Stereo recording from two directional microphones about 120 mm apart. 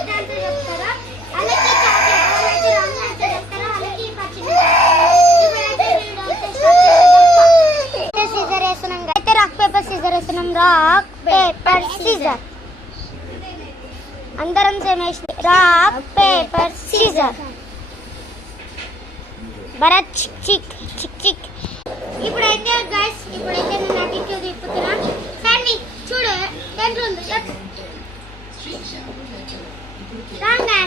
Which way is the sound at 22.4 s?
10° left (ahead or behind).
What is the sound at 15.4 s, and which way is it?
Child singing, 10° left (ahead or behind).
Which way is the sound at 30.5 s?
10° left (ahead or behind).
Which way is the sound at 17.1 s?
15° left (ahead or behind).